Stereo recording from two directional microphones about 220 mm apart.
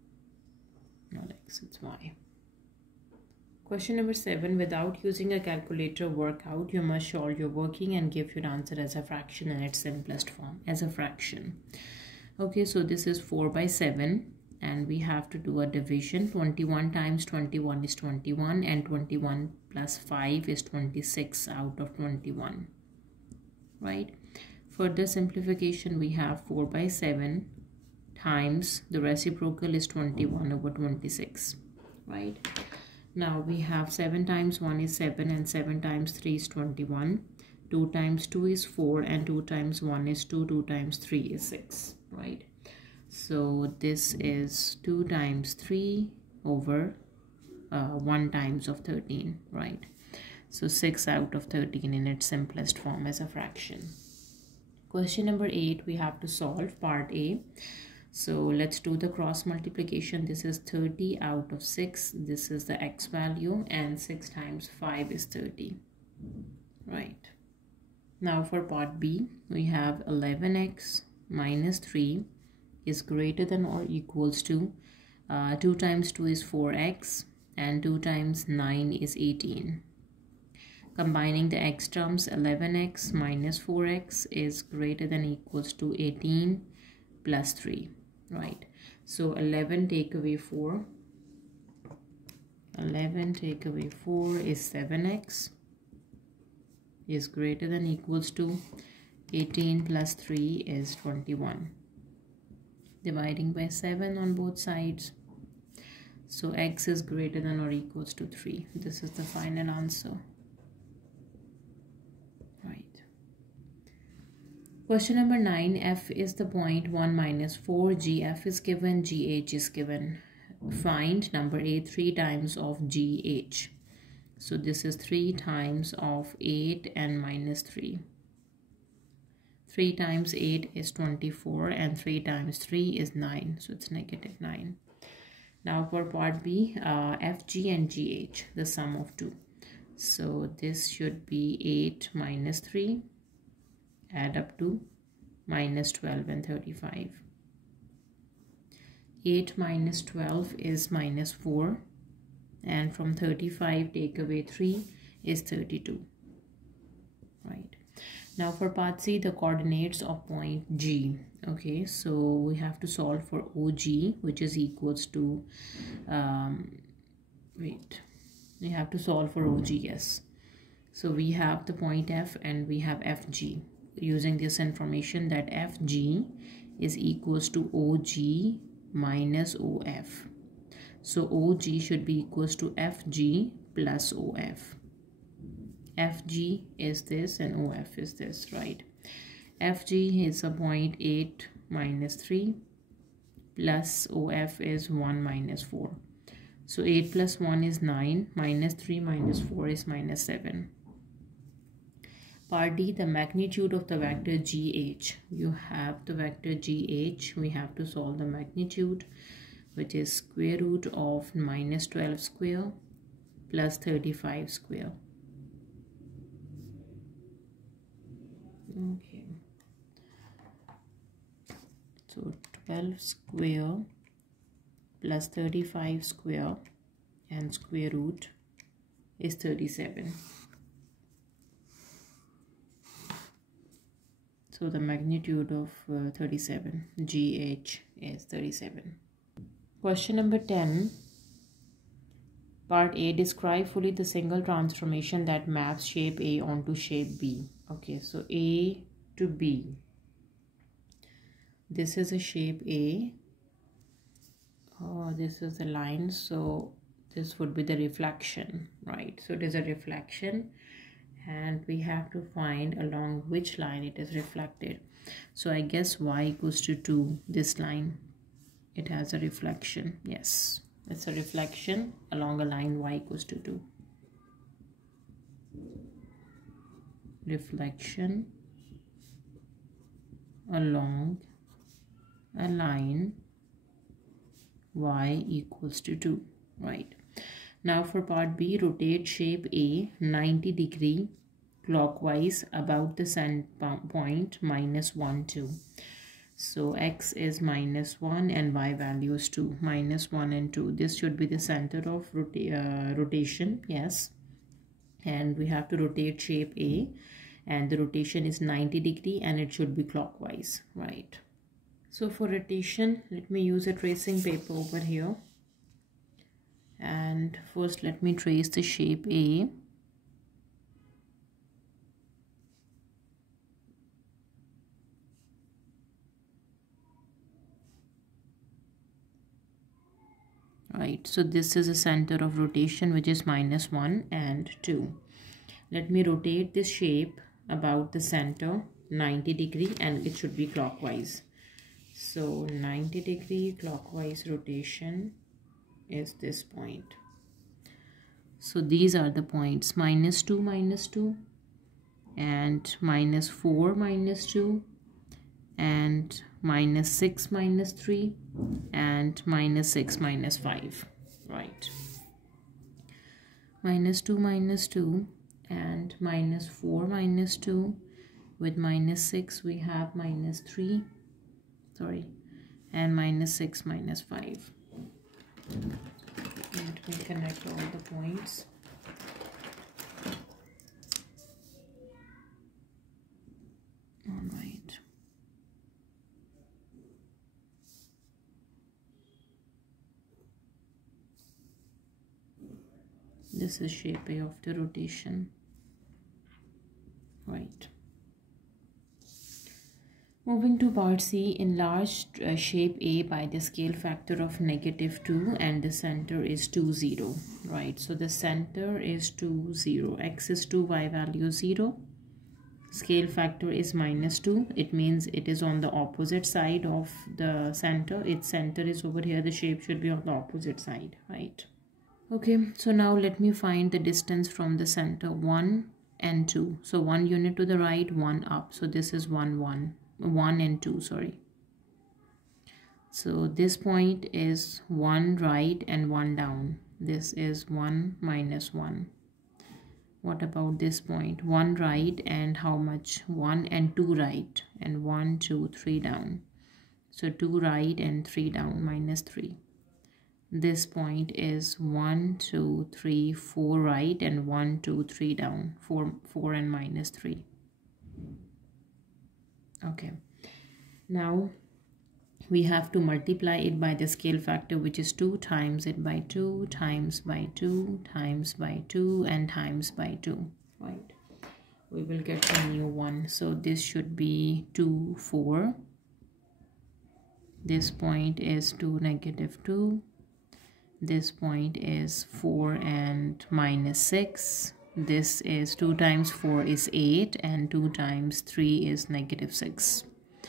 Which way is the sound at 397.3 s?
40° right (ahead or behind).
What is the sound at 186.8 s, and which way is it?
Speech, 45° right (ahead or behind).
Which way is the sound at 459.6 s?
40° right (ahead or behind).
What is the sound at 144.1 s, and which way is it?
Speech, 40° right (ahead or behind).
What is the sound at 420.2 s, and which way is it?
Speech, 40° right (ahead or behind).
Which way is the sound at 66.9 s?
40° right (ahead or behind).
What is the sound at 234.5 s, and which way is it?
Speech, 40° right (ahead or behind).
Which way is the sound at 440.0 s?
45° right (ahead or behind).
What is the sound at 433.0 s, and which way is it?
Speech, 45° right (ahead or behind).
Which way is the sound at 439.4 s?
45° right (ahead or behind).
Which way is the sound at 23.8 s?
45° right (ahead or behind).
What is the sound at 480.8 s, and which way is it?
Speech, 45° right (ahead or behind).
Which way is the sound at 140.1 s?
40° right (ahead or behind).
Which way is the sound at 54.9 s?
30° right (ahead or behind).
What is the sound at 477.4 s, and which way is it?
Speech, 45° right (ahead or behind).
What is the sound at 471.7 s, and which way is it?
Speech, 50° right (ahead or behind).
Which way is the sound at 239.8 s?
30° right (ahead or behind).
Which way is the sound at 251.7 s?
35° right (ahead or behind).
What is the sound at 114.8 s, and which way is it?
A woman's voice, 40° right (ahead or behind).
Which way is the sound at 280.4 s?
45° right (ahead or behind).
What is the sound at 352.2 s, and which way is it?
Speech, 45° right (ahead or behind).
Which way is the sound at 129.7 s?
45° right (ahead or behind).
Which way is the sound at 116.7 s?
40° right (ahead or behind).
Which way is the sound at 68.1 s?
35° right (ahead or behind).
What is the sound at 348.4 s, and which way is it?
A woman's voice, 45° right (ahead or behind).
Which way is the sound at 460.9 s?
30° right (ahead or behind).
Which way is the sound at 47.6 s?
50° right (ahead or behind).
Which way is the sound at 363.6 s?
45° right (ahead or behind).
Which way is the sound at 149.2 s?
40° right (ahead or behind).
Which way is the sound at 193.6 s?
45° right (ahead or behind).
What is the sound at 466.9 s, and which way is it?
Speech, 45° right (ahead or behind).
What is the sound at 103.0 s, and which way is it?
Speech, 40° right (ahead or behind).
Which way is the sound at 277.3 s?
45° right (ahead or behind).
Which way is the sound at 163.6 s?
45° right (ahead or behind).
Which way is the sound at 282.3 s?
45° right (ahead or behind).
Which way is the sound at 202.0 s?
35° right (ahead or behind).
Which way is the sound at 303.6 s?
35° right (ahead or behind).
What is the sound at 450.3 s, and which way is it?
Speech, 45° right (ahead or behind).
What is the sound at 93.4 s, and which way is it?
Speech, 40° right (ahead or behind).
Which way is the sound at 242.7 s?
25° right (ahead or behind).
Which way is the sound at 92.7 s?
40° right (ahead or behind).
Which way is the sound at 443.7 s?
45° right (ahead or behind).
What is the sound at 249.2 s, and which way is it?
Speech, 40° right (ahead or behind).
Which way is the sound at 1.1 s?
40° right (ahead or behind).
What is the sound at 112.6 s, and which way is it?
Whispering, 40° right (ahead or behind).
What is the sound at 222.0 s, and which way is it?
Speech, 35° right (ahead or behind).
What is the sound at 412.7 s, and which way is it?
Speech, 40° right (ahead or behind).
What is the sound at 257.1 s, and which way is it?
Speech, 30° right (ahead or behind).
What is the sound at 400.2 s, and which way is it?
Speech, 30° right (ahead or behind).